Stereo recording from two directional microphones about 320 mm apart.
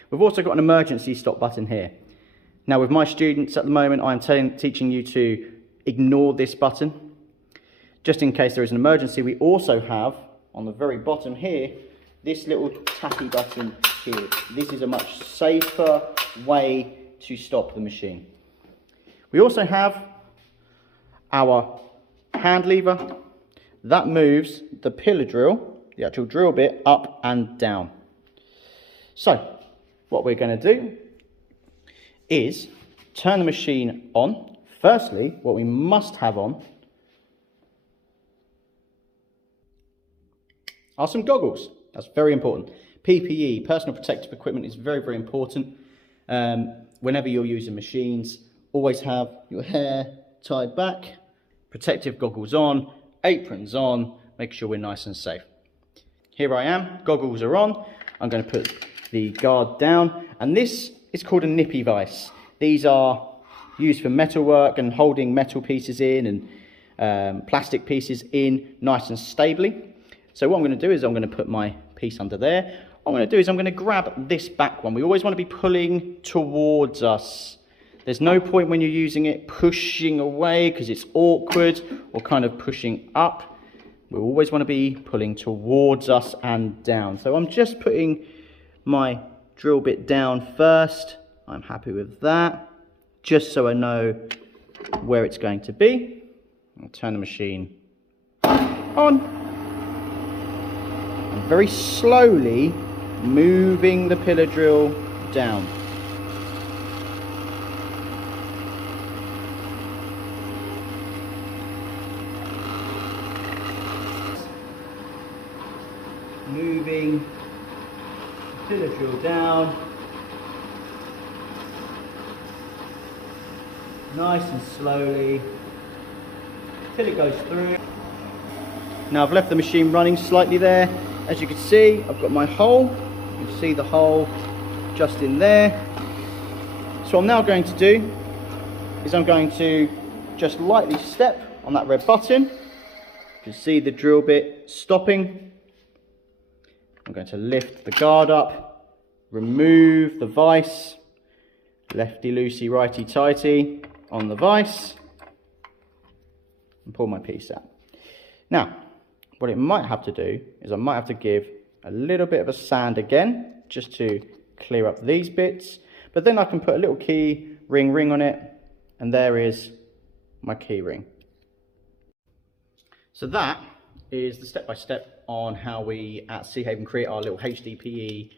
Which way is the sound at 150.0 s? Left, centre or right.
Centre.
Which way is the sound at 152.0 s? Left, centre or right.
Centre.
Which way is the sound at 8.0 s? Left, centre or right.
Centre.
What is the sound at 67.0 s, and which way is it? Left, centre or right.
Speech, centre.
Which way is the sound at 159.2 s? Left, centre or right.
Centre.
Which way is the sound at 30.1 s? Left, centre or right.
Centre.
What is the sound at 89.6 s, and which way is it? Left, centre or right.
A man's voice, centre.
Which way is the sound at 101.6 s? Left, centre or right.
Centre.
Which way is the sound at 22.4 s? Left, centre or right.
Centre.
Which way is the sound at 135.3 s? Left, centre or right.
Centre.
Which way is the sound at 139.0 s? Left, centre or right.
Centre.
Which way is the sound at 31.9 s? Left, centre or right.
Centre.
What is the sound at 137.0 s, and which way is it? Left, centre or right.
Speech, centre.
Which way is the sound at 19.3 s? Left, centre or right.
Centre.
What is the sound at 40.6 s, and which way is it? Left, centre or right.
Speech, centre.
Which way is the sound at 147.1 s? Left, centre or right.
Centre.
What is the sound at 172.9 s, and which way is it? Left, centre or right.
Speech, centre.